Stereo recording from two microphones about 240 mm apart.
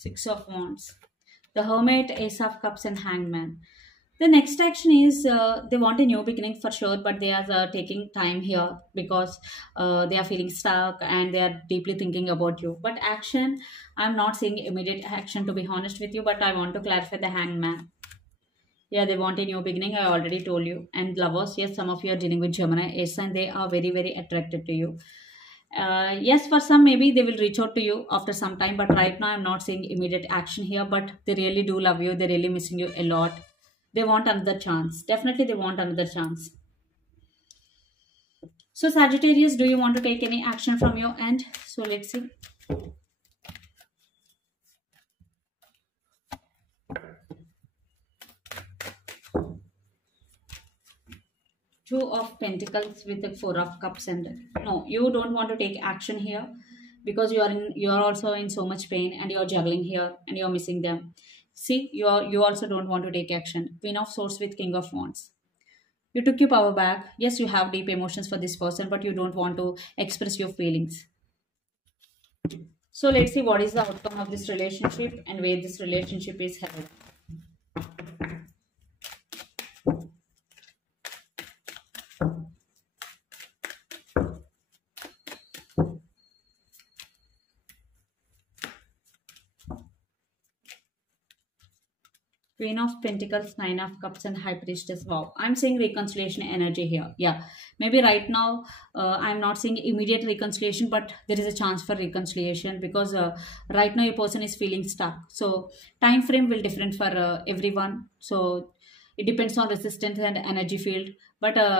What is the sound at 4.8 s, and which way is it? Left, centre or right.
Speech, left.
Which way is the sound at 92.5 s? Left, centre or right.
Centre.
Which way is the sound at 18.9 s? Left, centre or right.
Centre.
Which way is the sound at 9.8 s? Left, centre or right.
Left.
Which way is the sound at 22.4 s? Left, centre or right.
Left.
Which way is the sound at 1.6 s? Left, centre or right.
Centre.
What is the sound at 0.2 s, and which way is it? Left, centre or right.
Speech, left.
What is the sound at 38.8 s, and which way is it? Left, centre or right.
A woman's voice, left.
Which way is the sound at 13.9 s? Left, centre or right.
Left.